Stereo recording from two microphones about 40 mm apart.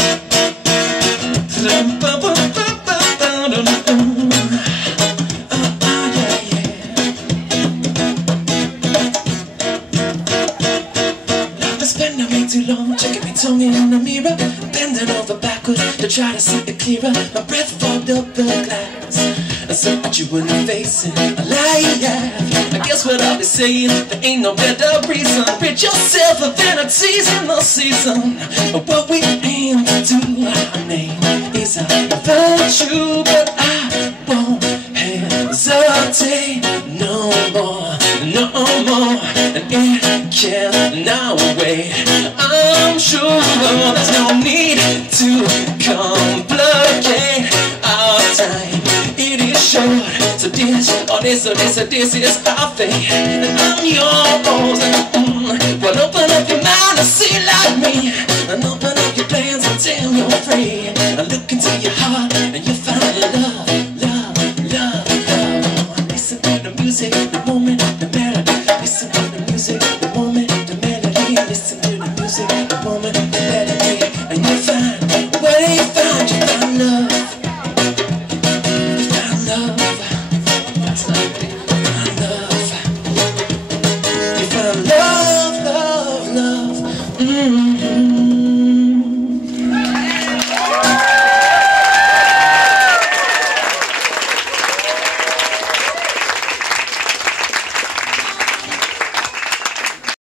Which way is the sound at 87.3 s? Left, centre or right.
Right.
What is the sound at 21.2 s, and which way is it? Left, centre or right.
Music, left.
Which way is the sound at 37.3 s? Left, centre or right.
Centre.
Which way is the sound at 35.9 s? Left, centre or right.
Left.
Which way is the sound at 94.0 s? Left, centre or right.
Centre.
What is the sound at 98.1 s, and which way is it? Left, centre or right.
Applause, left.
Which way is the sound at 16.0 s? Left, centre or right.
Centre.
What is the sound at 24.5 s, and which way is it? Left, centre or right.
Music, left.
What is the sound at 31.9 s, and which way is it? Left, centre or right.
Music, left.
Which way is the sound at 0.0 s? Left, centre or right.
Centre.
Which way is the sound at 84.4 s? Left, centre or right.
Left.